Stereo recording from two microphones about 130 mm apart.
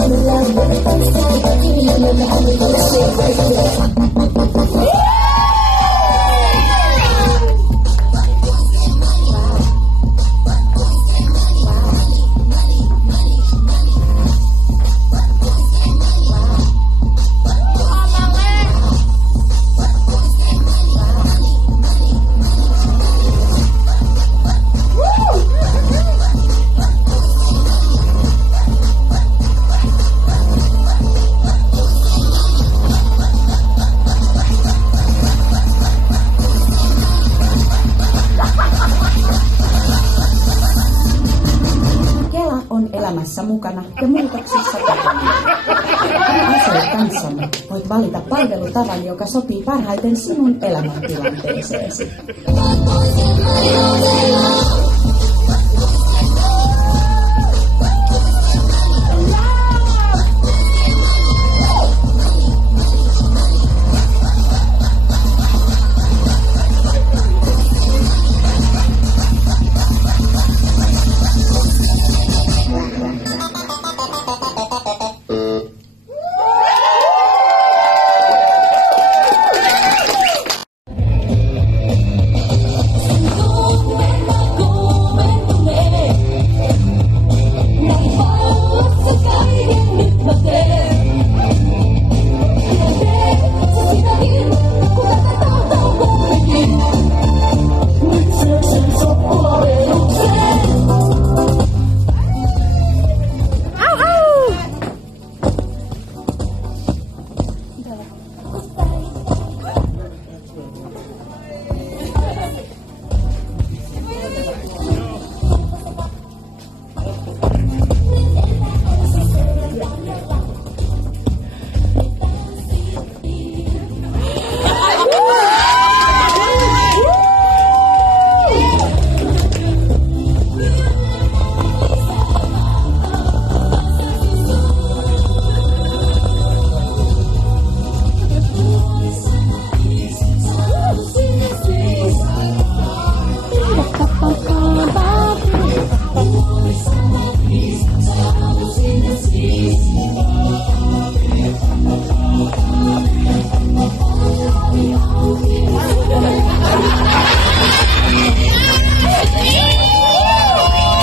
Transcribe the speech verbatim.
Elämässä mukana ja muutoksissa asioit kanssamme voit valita palvelutavan, joka sopii parhaiten sinun elämäntilanteeseesi.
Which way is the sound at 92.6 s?
35° right (ahead or behind).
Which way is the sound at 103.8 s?
20° right (ahead or behind).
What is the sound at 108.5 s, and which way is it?
Music, 40° right (ahead or behind).